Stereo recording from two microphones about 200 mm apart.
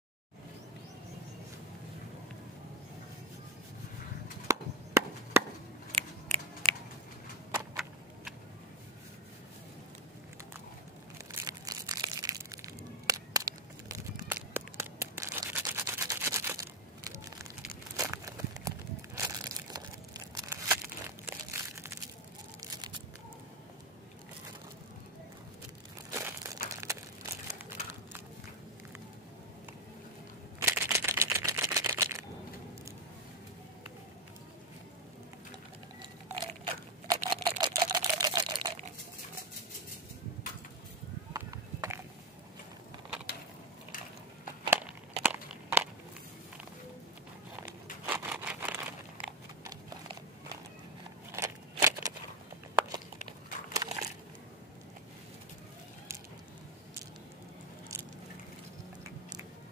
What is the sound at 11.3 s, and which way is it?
Crushing, 20° right (ahead or behind).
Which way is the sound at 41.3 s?
15° right (ahead or behind).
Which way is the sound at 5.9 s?
25° right (ahead or behind).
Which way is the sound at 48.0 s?
10° right (ahead or behind).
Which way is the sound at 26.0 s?
15° right (ahead or behind).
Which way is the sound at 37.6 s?
25° right (ahead or behind).